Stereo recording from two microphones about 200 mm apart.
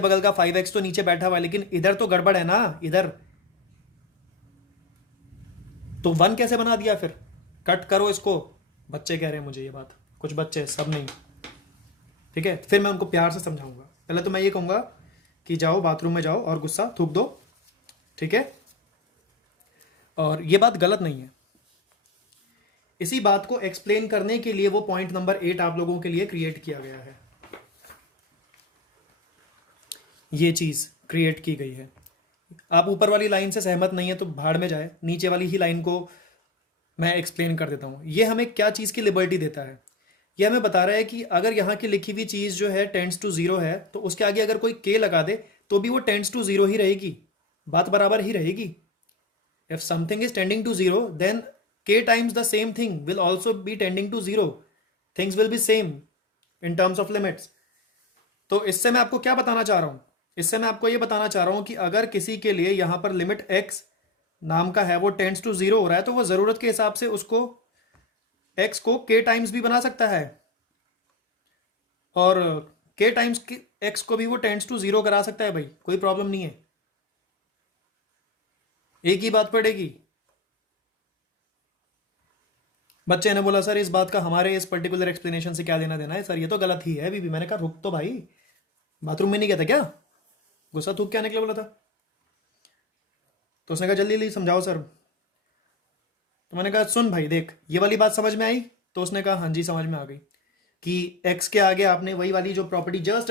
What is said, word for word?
बगल का five x तो नीचे बैठा हुआ है, लेकिन इधर तो गड़बड़ है ना, इधर तो वन कैसे बना दिया फिर? कट करो इसको। बच्चे कह रहे हैं मुझे ये बात, कुछ बच्चे, सब नहीं, ठीक है। फिर मैं उनको प्यार से समझाऊंगा। पहले तो मैं ये कहूंगा कि जाओ बाथरूम में जाओ और गुस्सा थूक दो, ठीक है। और ये बात गलत नहीं है। इसी बात को एक्सप्लेन करने के लिए वो पॉइंट नंबर एट आप लोगों के लिए क्रिएट किया गया है, ये चीज क्रिएट की गई है। आप ऊपर वाली लाइन से सहमत नहीं है तो भाड़ में जाए, नीचे वाली ही लाइन को मैं एक्सप्लेन कर देता हूं। ये हमें क्या चीज की लिबर्टी देता है? ये हमें बता रहा है कि अगर यहाँ की लिखी हुई चीज जो है टेंड्स टू जीरो है, तो उसके आगे अगर कोई के लगा दे तो भी वो टेंड्स टू जीरो ही रहेगी, बात बराबर ही रहेगी। If something is tending to zero then k times the same thing will also be tending to zero. Things will be same in terms of limits. तो इससे मैं आपको क्या बताना चाह रहा हूं? इससे मैं आपको ये बताना चाह रहा हूं कि अगर किसी के लिए यहां पर लिमिट x नाम का है वो टेंड्स टू जीरो हो रहा है, तो वो जरूरत के हिसाब से उसको x को k टाइम्स भी बना सकता है और k टाइम्स x को भी वो टेंड्स टू जीरो करा सकता है भाई, कोई प्रॉब्लम नहीं है, एक ही बात पड़ेगी। बच्चे ने बोला सर इस बात का हमारे इस पर्टिकुलर एक्सप्लेनेशन से क्या लेना देना है? सर ये तो गलत ही है अभी भी। मैंने कहा रुक तो भाई, बाथरूम में नहीं गया था क्या? गुस्सा थूक क्या निकले बोला था? तो उसने कहा जल्दी जल्दी समझाओ सर। तो मैंने कहा सुन भाई देख, ये वाली बात समझ में आई? तो उसने कहा हाँ जी समझ में आ गई कि एक्स के आगे आपने वही वाली जो प्रॉपर्टी जस्ट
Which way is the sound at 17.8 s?
50° left (ahead or behind).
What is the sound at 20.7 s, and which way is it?
Speech, 55° left (ahead or behind).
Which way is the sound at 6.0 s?
50° left (ahead or behind).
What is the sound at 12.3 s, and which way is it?
Speech, 50° left (ahead or behind).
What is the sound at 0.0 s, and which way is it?
Speech, 50° left (ahead or behind).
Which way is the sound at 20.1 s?
50° left (ahead or behind).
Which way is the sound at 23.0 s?
50° left (ahead or behind).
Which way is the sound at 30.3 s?
45° left (ahead or behind).